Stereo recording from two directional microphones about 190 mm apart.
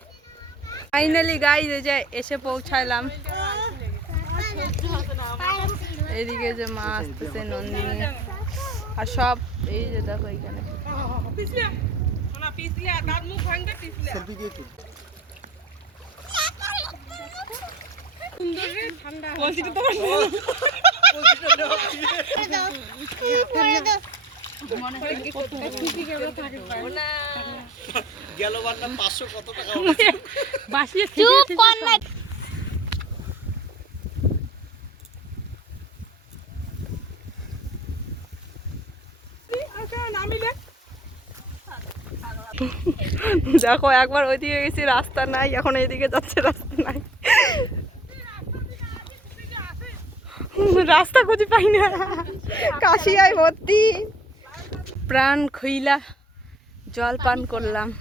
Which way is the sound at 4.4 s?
60° right (ahead or behind).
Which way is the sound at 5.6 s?
50° left (ahead or behind).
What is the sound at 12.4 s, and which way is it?
Speech, 40° left (ahead or behind).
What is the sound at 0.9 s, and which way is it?
Speech, 5° left (ahead or behind).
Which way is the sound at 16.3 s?
25° right (ahead or behind).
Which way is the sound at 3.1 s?
65° right (ahead or behind).